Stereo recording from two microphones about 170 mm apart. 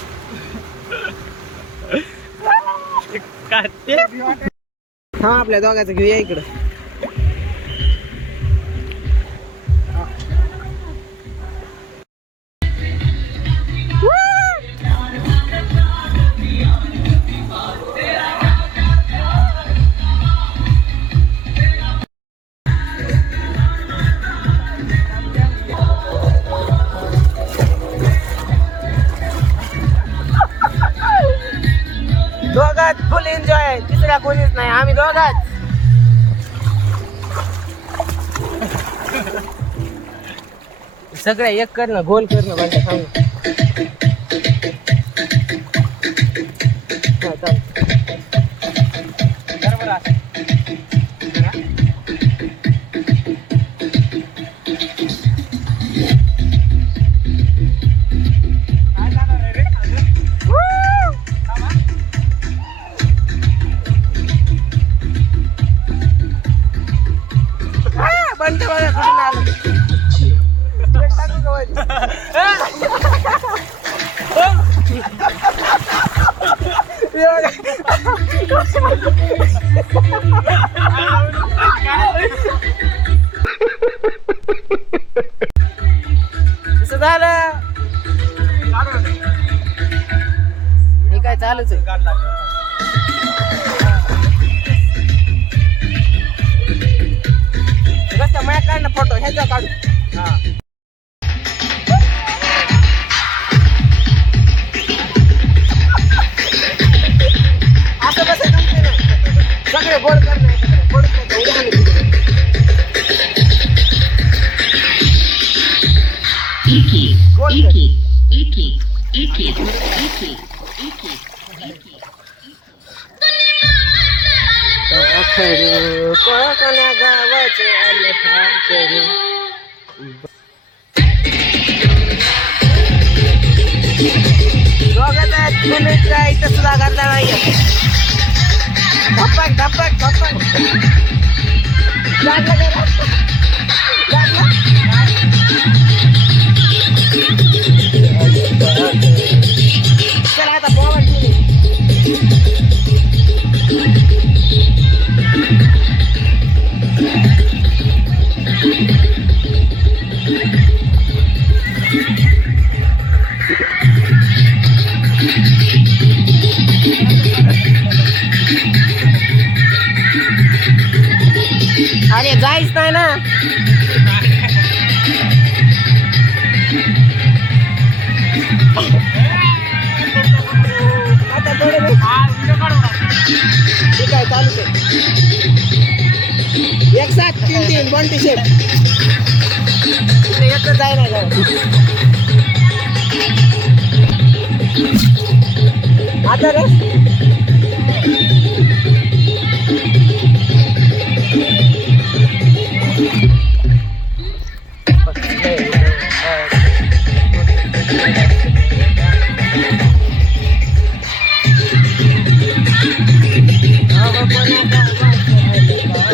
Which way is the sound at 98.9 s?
10° right (ahead or behind).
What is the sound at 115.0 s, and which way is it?
Music, 40° right (ahead or behind).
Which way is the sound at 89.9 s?
15° left (ahead or behind).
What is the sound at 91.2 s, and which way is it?
Speech, 15° left (ahead or behind).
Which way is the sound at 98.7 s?
10° left (ahead or behind).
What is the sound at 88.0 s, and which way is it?
Music, 30° left (ahead or behind).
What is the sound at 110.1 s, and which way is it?
Music, 10° left (ahead or behind).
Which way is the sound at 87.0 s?
Centre (ahead or behind).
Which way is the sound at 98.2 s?
5° right (ahead or behind).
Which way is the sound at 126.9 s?
45° left (ahead or behind).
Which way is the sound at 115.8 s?
10° right (ahead or behind).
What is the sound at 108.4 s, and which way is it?
Music, 10° right (ahead or behind).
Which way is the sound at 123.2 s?
90° right.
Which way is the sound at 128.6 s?
40° left (ahead or behind).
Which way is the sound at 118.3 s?
50° right (ahead or behind).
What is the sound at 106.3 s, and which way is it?
Music, 20° right (ahead or behind).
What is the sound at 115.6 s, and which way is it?
Music, 20° right (ahead or behind).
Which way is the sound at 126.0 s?
25° left (ahead or behind).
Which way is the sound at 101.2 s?
20° left (ahead or behind).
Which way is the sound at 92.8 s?
5° left (ahead or behind).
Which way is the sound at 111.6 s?
5° right (ahead or behind).